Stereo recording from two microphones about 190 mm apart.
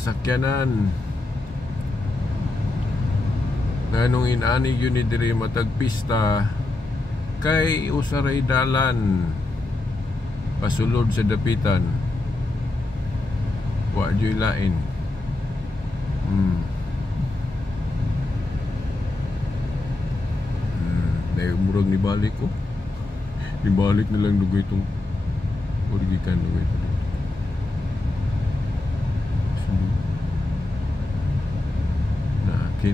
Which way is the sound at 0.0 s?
15° left (ahead or behind).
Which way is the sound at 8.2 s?
15° left (ahead or behind).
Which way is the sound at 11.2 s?
15° left (ahead or behind).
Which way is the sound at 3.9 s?
20° left (ahead or behind).